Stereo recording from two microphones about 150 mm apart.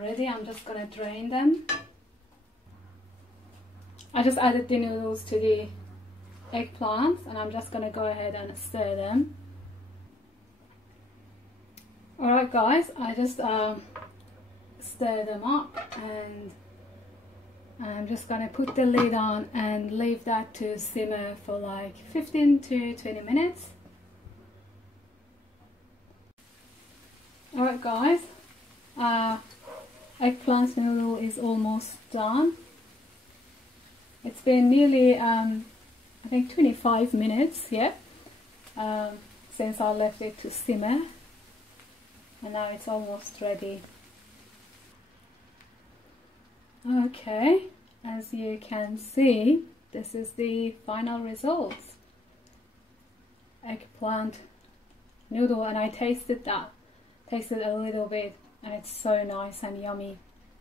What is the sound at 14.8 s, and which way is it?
A woman's voice, 40° left (ahead or behind).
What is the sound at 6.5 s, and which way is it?
A woman's voice, 35° left (ahead or behind).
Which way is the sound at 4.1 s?
45° left (ahead or behind).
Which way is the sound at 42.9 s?
40° left (ahead or behind).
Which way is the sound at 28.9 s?
40° left (ahead or behind).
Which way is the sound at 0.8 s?
40° left (ahead or behind).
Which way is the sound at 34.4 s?
40° left (ahead or behind).